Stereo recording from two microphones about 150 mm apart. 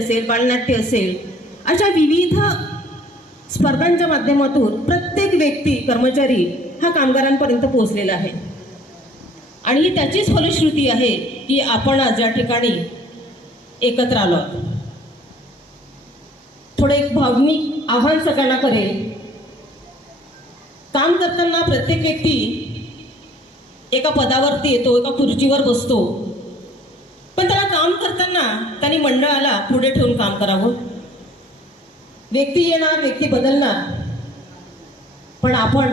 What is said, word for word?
असेल, बालनाट्य असेल, अशा विविध स्पर्धांच्या माध्यमातून प्रत्येक व्यक्ती कर्मचारी हा कामगारांपर्यंत पोहोचलेला आहे आणि त्याचीच फलश्रुती आहे की आपण आज या ठिकाणी एकत्र आलो. थोडे एक भावनिक आव्हान सगळ्यांना करेल. काम करताना प्रत्येक व्यक्ती एका पदावरती येतो, एका खुर्चीवर बसतो, पण त्याला काम करताना त्यांनी मंडळाला पुढे ठेवून काम करावं. व्यक्ती येणार, व्यक्ती बदलणार, पण आपण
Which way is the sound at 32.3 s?
30° left (ahead or behind).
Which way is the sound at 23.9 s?
45° left (ahead or behind).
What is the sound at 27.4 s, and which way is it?
A woman's voice, 45° left (ahead or behind).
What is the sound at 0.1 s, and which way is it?
A man's voice, 55° left (ahead or behind).